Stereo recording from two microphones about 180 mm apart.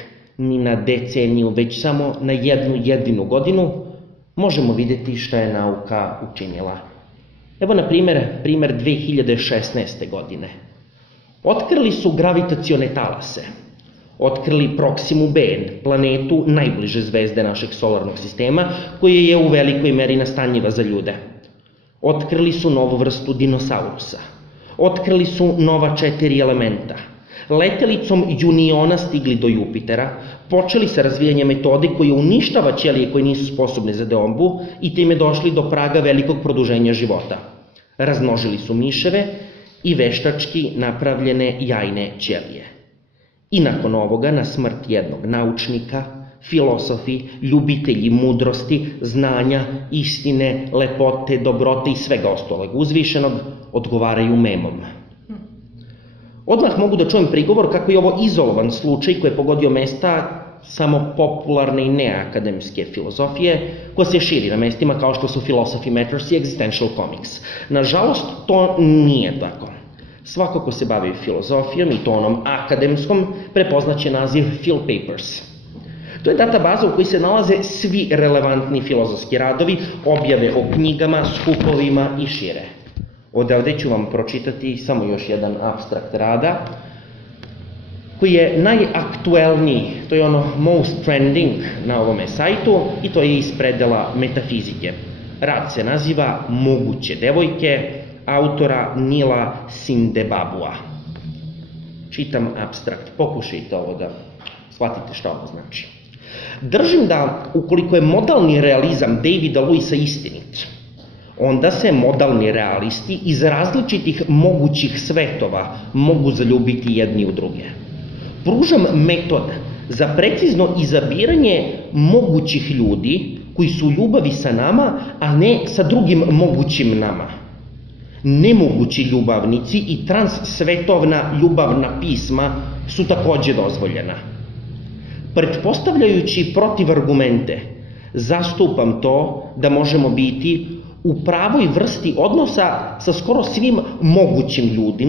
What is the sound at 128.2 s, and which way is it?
A man's voice, 40° left (ahead or behind).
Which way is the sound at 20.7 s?
45° left (ahead or behind).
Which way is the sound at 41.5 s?
50° left (ahead or behind).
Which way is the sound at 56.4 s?
50° left (ahead or behind).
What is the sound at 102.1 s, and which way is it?
Speech, 50° left (ahead or behind).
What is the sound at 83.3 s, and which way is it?
Speech, 45° left (ahead or behind).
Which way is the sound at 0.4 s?
45° left (ahead or behind).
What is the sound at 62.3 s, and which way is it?
Speech, 50° left (ahead or behind).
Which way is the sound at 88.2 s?
45° left (ahead or behind).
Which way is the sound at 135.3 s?
45° left (ahead or behind).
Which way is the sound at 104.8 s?
45° left (ahead or behind).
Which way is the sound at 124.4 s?
45° left (ahead or behind).